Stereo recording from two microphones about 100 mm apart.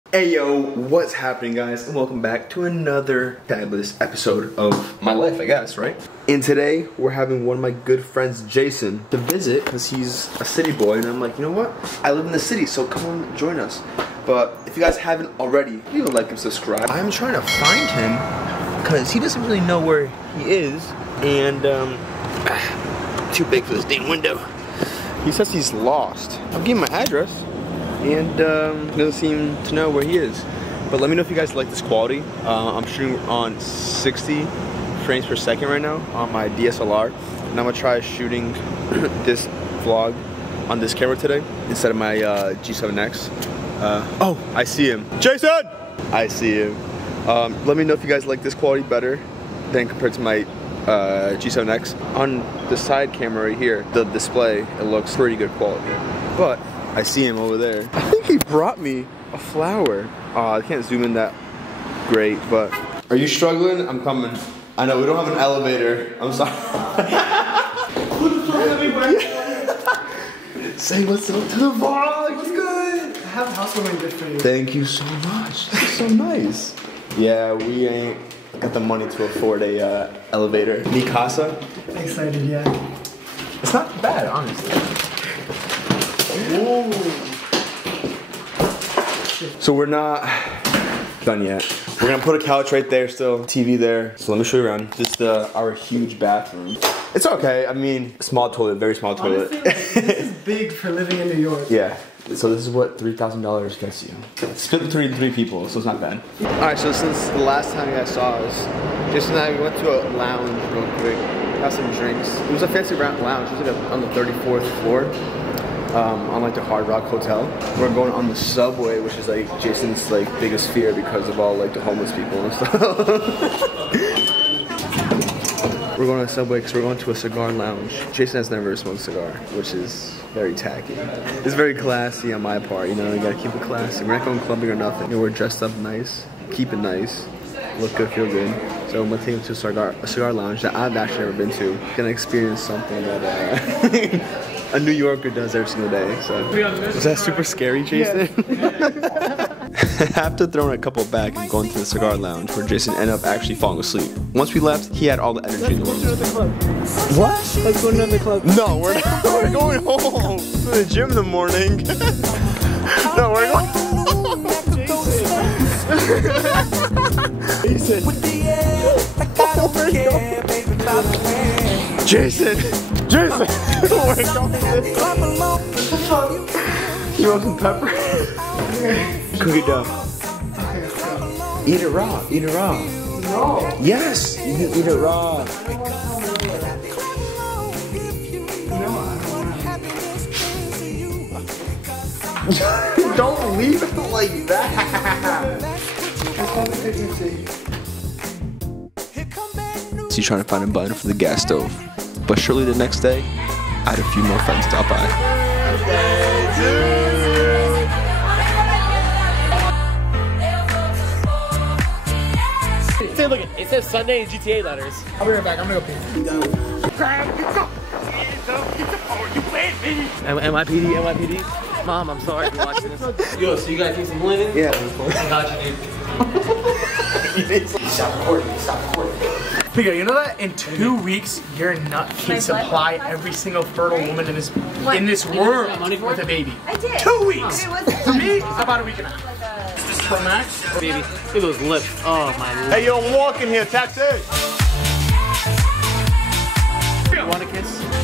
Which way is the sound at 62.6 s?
Centre (ahead or behind).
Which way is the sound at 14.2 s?
5° right (ahead or behind).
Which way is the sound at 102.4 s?
40° left (ahead or behind).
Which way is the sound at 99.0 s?
10° left (ahead or behind).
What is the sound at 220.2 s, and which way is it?
Speech, 15° left (ahead or behind).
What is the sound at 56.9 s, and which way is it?
Speech, 30° left (ahead or behind).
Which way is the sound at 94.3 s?
Centre (ahead or behind).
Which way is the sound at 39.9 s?
35° left (ahead or behind).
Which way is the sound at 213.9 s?
20° right (ahead or behind).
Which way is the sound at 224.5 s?
15° right (ahead or behind).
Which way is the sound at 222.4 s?
30° right (ahead or behind).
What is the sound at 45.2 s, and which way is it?
Speech, 5° right (ahead or behind).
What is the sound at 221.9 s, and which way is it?
Speech, 15° right (ahead or behind).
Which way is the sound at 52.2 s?
10° left (ahead or behind).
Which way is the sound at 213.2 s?
35° right (ahead or behind).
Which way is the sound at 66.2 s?
Centre (ahead or behind).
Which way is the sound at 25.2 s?
15° right (ahead or behind).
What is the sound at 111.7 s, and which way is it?
Speech, 15° left (ahead or behind).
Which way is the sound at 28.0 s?
20° left (ahead or behind).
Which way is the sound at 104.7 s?
50° left (ahead or behind).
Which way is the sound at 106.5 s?
5° left (ahead or behind).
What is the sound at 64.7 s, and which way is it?
A man's voice, 15° right (ahead or behind).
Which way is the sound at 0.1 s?
15° left (ahead or behind).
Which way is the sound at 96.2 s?
50° left (ahead or behind).